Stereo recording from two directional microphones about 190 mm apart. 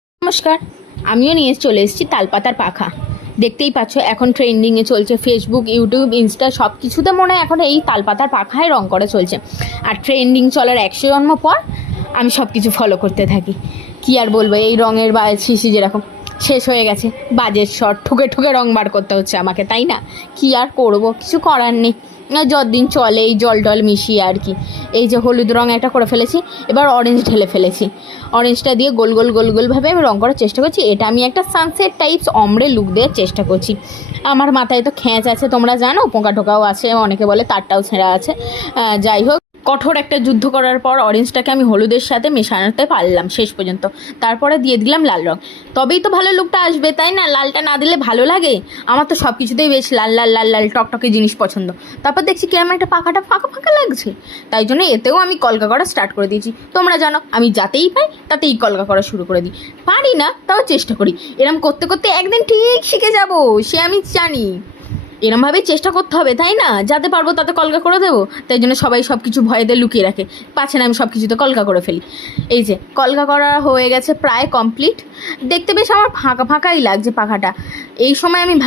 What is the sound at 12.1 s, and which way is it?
A woman's voice, 30° left (ahead or behind).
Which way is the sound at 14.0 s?
25° left (ahead or behind).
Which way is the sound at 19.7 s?
30° left (ahead or behind).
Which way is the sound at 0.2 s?
30° left (ahead or behind).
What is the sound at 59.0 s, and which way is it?
A woman's voice, 15° left (ahead or behind).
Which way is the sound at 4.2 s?
25° left (ahead or behind).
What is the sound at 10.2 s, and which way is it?
A woman's voice, 20° left (ahead or behind).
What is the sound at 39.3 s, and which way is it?
Speech, 30° left (ahead or behind).